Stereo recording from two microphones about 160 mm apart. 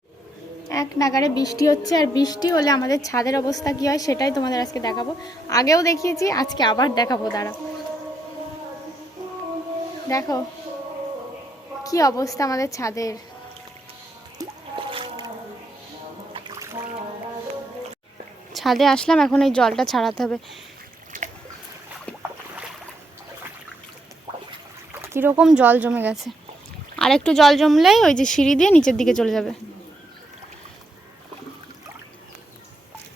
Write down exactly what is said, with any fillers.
এক নাগারে বৃষ্টি হচ্ছে, আর বৃষ্টি হলে আমাদের ছাদের অবস্থা কী হয় সেটাই তোমাদের আজকে দেখাবো। আগেও দেখিয়েছি, আজকে আবার দেখাবো। দাঁড়াও, দেখো কি অবস্থা আমাদের ছাদের। ছাদে আসলাম, এখন এই জলটা ছাড়াতে হবে। কীরকম জল জমে গেছে, আর একটু জল জমলেই ওই যে সিঁড়ি দিয়ে নিচের দিকে চলে যাবে।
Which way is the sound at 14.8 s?
30° right (ahead or behind).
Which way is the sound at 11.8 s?
20° left (ahead or behind).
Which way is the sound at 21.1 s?
55° right (ahead or behind).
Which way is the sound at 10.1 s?
20° left (ahead or behind).